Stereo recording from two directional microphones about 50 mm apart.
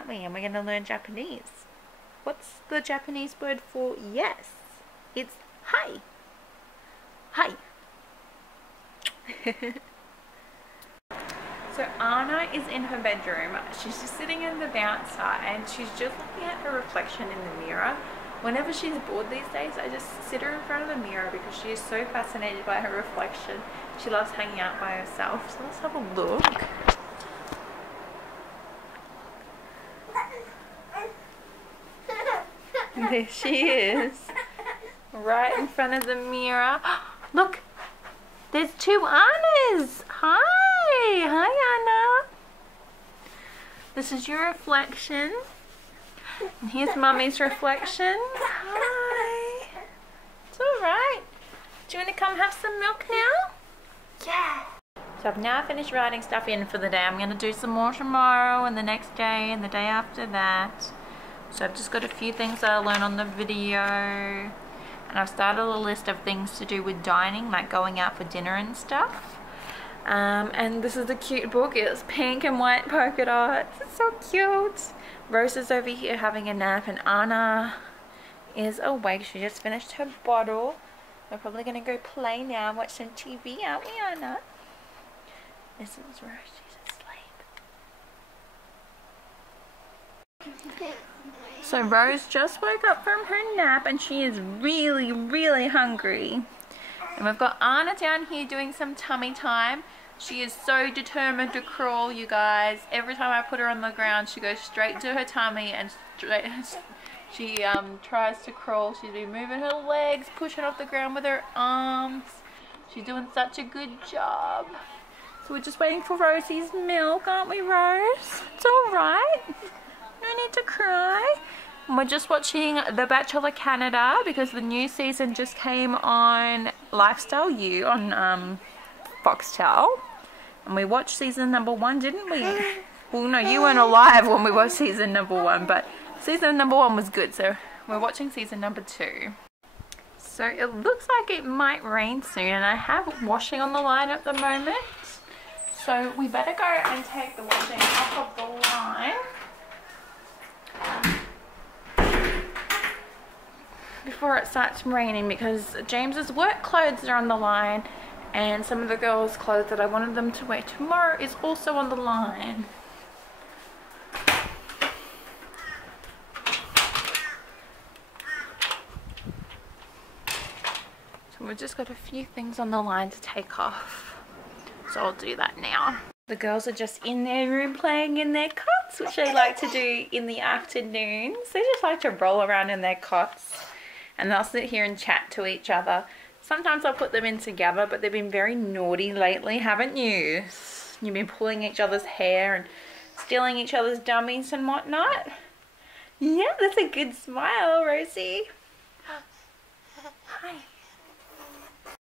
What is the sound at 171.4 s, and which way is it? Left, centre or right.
A woman's voice, centre.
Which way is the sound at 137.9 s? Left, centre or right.
Centre.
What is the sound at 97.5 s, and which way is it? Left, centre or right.
A woman's voice, centre.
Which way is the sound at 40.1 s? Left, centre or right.
Centre.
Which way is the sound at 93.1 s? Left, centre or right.
Right.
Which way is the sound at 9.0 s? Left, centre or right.
Centre.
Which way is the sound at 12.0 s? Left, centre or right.
Centre.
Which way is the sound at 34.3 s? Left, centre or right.
Centre.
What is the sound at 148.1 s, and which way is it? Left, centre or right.
A woman's voice, centre.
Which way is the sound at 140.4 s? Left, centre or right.
Centre.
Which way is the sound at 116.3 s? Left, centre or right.
Right.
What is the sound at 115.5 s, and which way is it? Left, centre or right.
A woman's voice, right.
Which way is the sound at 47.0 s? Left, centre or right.
Centre.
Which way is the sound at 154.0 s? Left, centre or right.
Centre.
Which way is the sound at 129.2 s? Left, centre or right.
Right.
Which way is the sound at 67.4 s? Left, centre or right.
Centre.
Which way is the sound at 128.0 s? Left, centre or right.
Right.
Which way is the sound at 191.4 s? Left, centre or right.
Centre.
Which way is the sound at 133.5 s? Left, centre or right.
Right.